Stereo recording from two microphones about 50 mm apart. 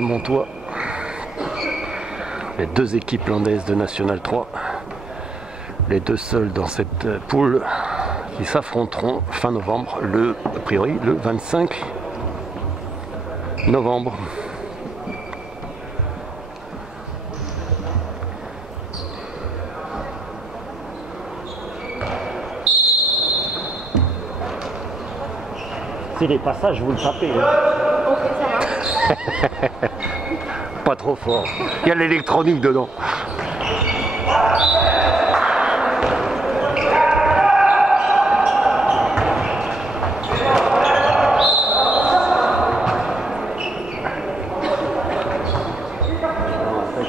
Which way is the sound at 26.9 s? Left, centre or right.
Centre.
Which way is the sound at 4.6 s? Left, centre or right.
Centre.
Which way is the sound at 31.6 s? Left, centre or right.
Centre.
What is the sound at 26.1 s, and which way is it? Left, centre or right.
Speech, centre.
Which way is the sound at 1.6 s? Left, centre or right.
Centre.